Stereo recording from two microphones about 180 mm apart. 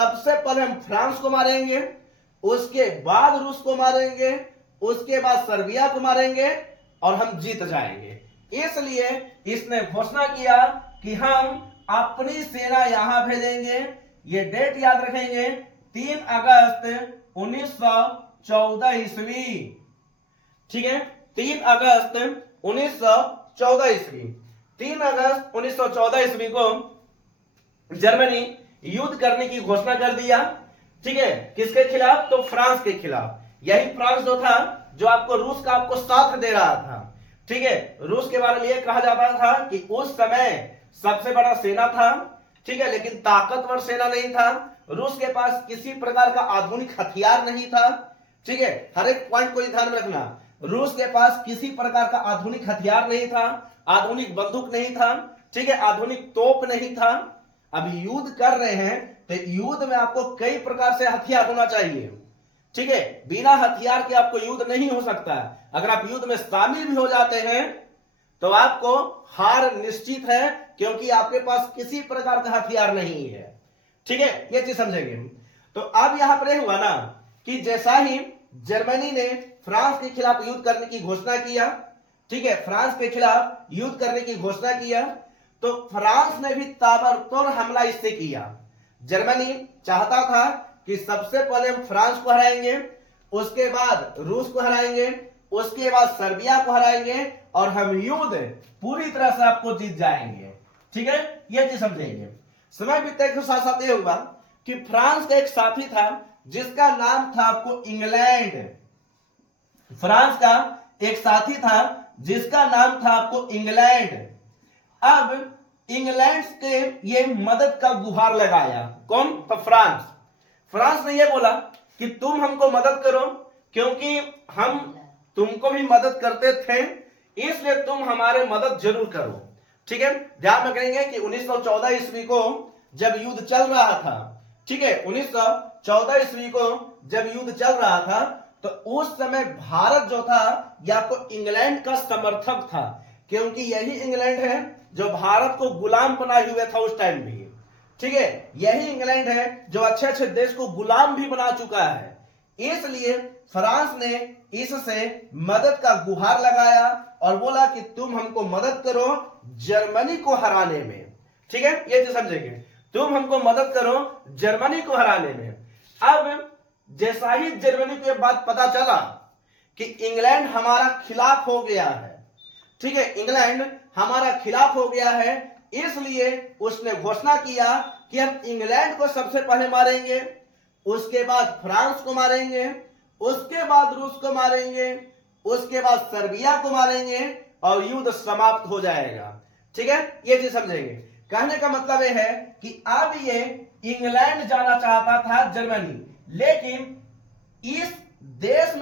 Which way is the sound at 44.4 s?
Centre (ahead or behind).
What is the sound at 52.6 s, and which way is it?
A man's voice, 25° left (ahead or behind).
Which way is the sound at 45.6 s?
10° left (ahead or behind).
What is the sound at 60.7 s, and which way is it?
A man's voice, 20° left (ahead or behind).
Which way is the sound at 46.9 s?
20° left (ahead or behind).